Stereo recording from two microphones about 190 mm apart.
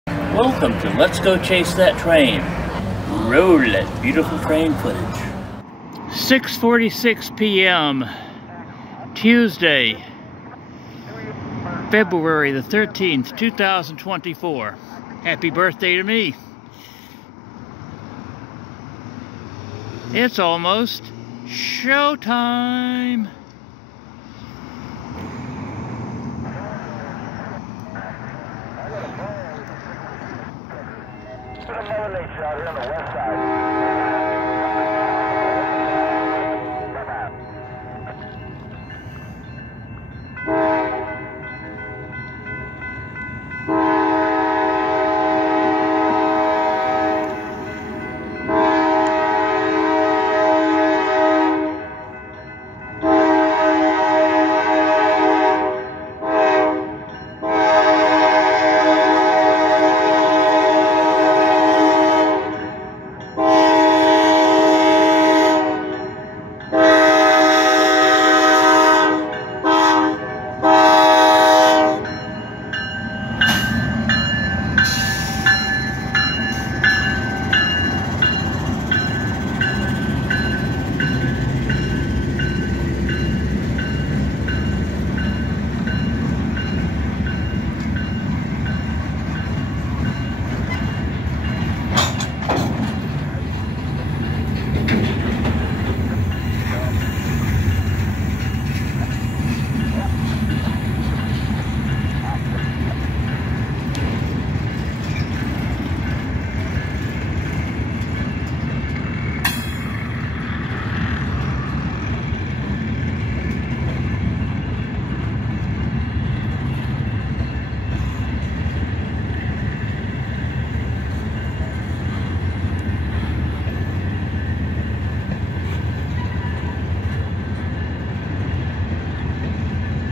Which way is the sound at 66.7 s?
15° right (ahead or behind).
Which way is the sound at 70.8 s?
15° right (ahead or behind).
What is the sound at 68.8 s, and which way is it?
Train, 35° right (ahead or behind).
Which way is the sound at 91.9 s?
35° right (ahead or behind).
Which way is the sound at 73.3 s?
5° right (ahead or behind).